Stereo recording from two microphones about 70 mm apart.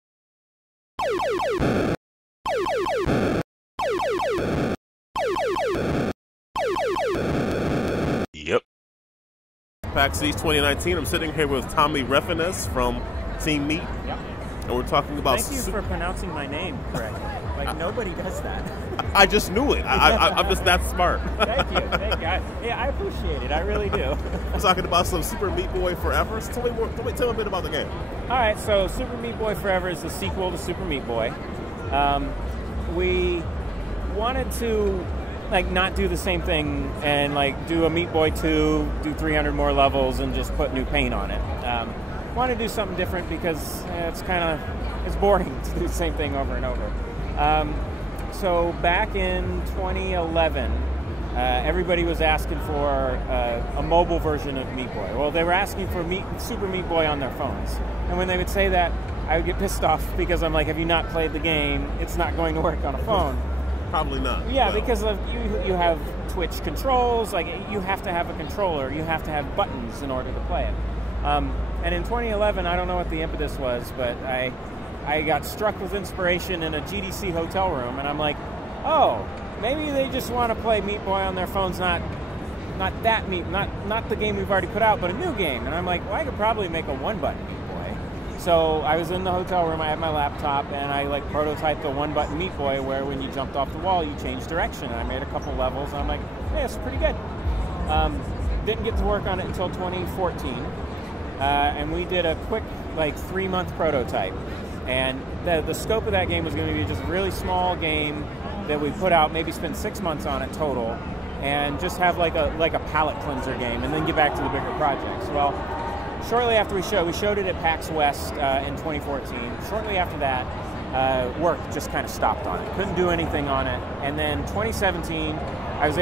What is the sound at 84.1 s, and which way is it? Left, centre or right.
Speech, right.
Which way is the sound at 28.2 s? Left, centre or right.
Right.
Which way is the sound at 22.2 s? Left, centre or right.
Right.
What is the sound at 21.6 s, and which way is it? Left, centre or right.
Speech, left.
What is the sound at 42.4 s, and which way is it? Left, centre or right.
Speech, right.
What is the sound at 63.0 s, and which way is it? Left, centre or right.
Speech, right.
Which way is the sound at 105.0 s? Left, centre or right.
Right.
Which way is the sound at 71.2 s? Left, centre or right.
Right.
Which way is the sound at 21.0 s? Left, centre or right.
Left.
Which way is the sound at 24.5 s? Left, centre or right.
Left.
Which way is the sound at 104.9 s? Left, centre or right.
Right.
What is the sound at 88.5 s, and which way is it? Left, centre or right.
Speech, right.